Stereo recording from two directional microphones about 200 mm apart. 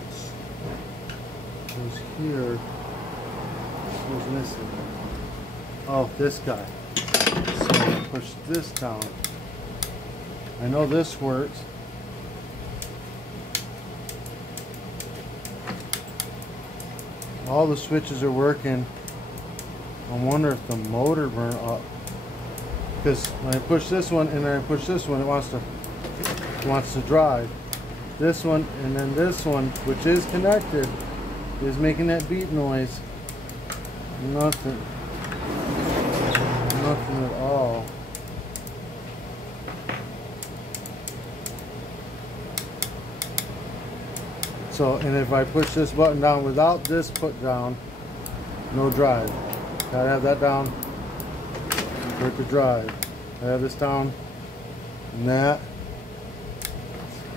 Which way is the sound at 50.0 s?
15° left (ahead or behind).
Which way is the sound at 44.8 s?
15° left (ahead or behind).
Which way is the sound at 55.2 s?
20° left (ahead or behind).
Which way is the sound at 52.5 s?
15° left (ahead or behind).